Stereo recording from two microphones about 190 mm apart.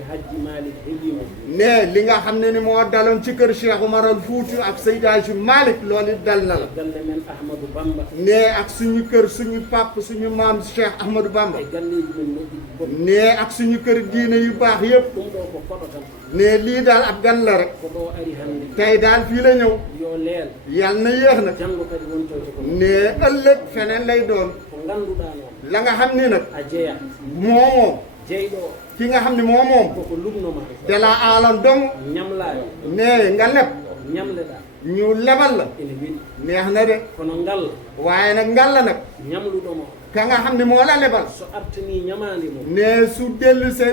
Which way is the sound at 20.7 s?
60° left (ahead or behind).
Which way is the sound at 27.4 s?
60° left (ahead or behind).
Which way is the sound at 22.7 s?
60° left (ahead or behind).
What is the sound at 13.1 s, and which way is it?
A man's voice, 65° left (ahead or behind).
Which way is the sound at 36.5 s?
65° left (ahead or behind).